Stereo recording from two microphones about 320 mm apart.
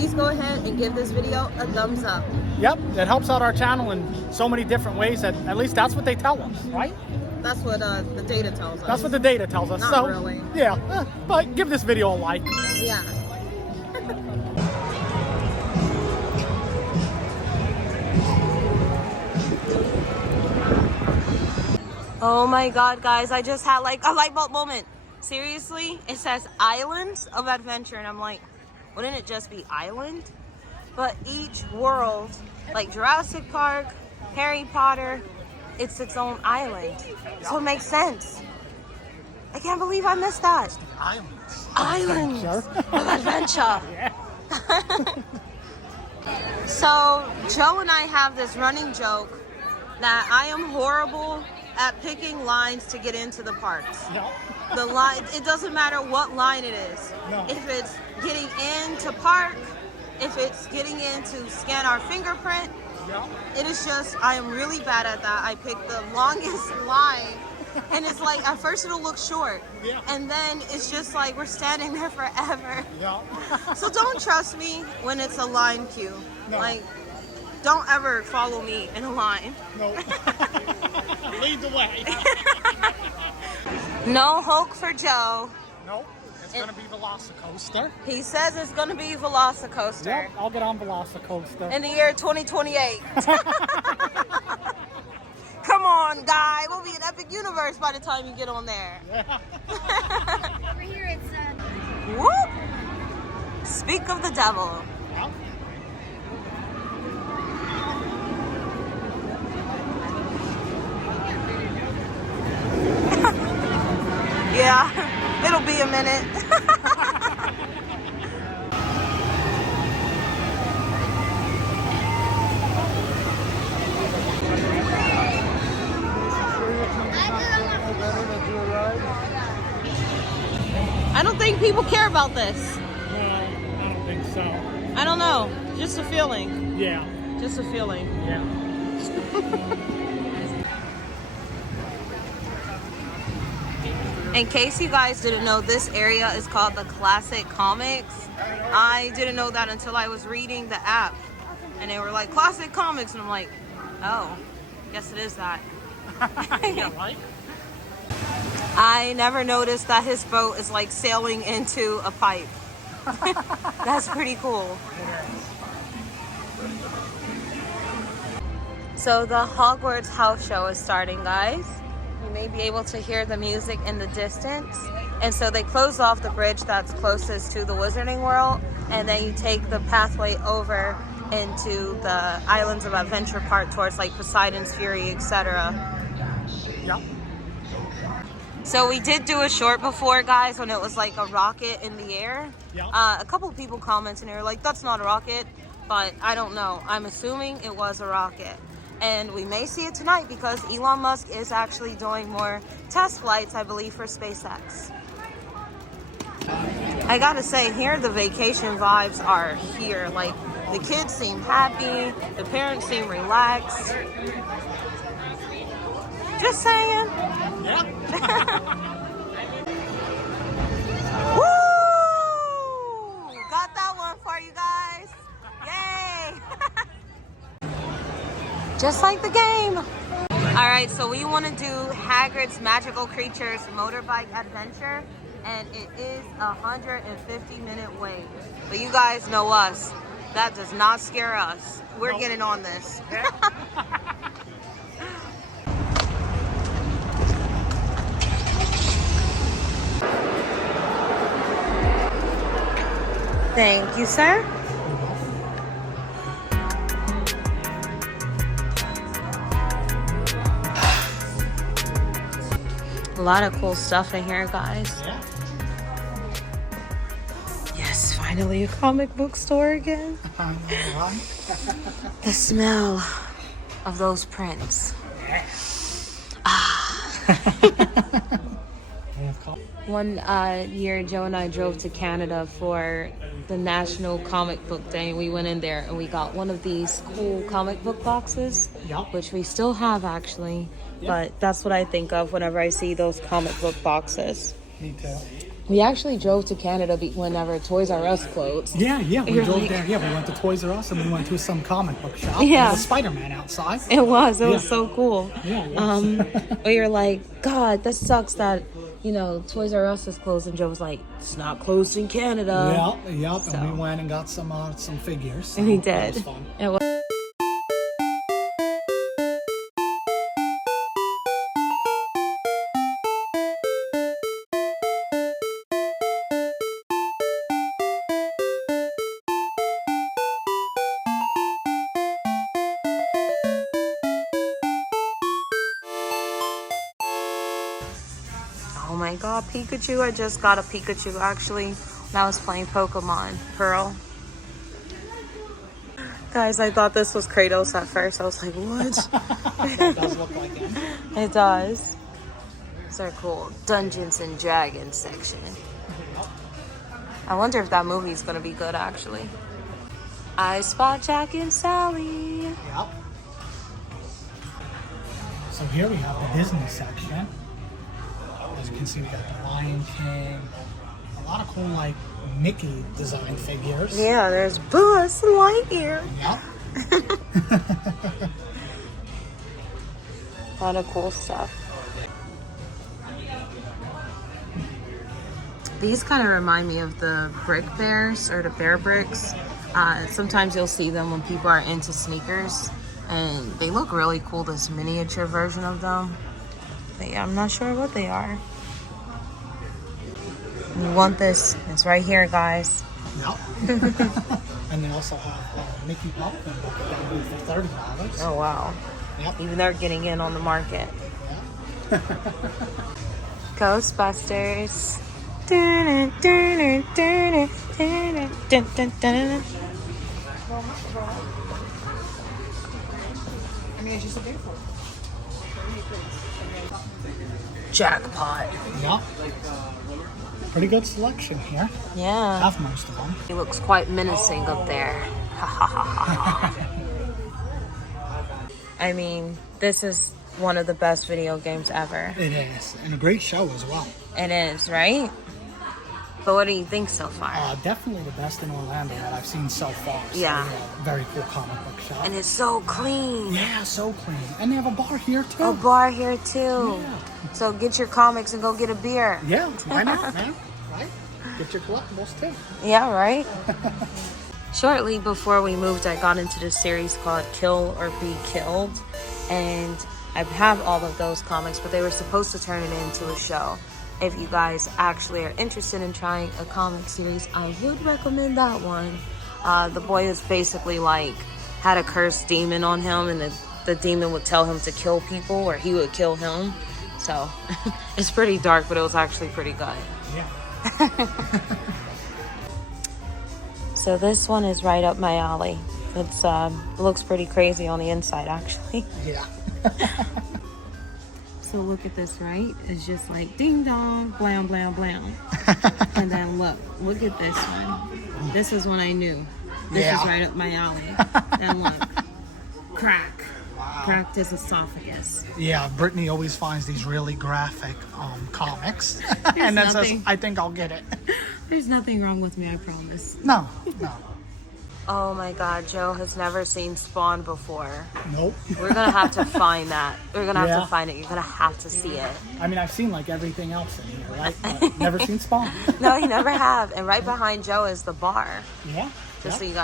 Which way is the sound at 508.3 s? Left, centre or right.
Left.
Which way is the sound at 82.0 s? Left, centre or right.
Centre.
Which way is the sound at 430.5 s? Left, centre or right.
Right.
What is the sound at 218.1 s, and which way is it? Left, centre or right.
Speech, centre.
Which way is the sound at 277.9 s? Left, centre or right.
Right.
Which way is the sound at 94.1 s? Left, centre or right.
Centre.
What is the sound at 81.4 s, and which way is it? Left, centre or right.
Speech, centre.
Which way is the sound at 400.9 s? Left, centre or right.
Centre.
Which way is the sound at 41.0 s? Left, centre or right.
Centre.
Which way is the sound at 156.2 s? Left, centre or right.
Centre.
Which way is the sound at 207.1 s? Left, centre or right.
Centre.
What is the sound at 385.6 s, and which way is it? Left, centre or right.
A woman's voice, centre.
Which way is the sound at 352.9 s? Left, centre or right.
Centre.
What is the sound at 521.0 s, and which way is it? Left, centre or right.
A woman's voice, left.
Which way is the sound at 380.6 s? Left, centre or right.
Centre.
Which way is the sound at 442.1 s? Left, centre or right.
Right.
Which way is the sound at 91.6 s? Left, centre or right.
Centre.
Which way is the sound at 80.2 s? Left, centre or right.
Centre.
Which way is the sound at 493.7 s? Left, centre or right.
Centre.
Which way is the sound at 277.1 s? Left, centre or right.
Right.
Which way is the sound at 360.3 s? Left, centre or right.
Centre.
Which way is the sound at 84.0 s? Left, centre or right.
Centre.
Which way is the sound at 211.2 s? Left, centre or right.
Centre.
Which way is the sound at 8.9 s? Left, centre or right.
Centre.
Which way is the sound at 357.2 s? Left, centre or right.
Centre.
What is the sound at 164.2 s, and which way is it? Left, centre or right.
Speech, centre.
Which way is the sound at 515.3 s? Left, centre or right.
Centre.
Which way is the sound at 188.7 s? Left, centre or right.
Centre.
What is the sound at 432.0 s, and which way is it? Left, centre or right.
A woman's voice, centre.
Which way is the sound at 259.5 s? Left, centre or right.
Centre.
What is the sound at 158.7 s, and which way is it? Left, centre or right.
Speech, centre.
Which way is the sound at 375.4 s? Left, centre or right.
Centre.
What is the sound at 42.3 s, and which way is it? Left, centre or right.
A woman's voice, centre.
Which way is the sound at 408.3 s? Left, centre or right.
Centre.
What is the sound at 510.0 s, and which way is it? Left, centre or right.
Speech, left.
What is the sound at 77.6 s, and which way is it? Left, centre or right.
Speech, centre.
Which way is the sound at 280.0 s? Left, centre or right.
Centre.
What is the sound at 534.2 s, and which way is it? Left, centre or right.
A woman's voice, centre.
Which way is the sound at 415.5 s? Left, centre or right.
Centre.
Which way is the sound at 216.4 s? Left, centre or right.
Centre.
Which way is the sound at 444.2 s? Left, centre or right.
Centre.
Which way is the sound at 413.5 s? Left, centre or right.
Centre.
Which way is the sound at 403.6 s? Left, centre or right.
Centre.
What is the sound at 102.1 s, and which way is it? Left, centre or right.
Speech, centre.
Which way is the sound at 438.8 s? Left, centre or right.
Centre.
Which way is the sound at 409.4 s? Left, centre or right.
Centre.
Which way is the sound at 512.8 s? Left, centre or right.
Left.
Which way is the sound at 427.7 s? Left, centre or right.
Centre.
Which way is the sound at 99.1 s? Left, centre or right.
Centre.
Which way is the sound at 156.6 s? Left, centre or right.
Centre.